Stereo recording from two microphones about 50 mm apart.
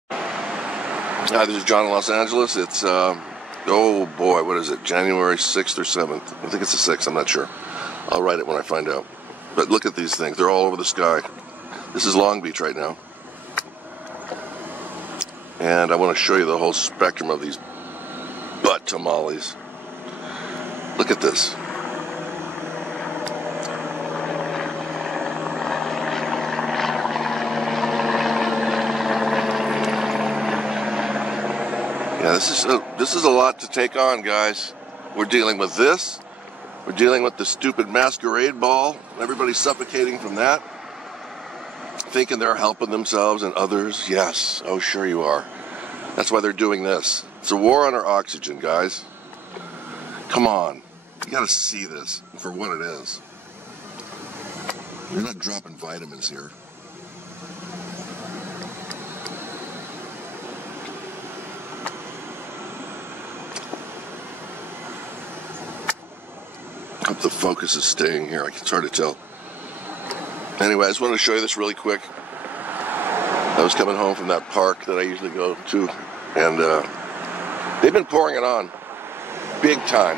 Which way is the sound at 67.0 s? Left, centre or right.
Centre.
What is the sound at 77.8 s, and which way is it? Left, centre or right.
Speech, right.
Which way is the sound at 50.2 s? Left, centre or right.
Centre.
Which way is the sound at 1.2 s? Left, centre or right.
Centre.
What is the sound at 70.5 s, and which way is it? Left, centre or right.
Speech, centre.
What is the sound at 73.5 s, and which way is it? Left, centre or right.
Speech, centre.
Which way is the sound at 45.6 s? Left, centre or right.
Right.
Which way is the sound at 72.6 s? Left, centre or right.
Right.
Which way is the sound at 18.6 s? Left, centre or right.
Centre.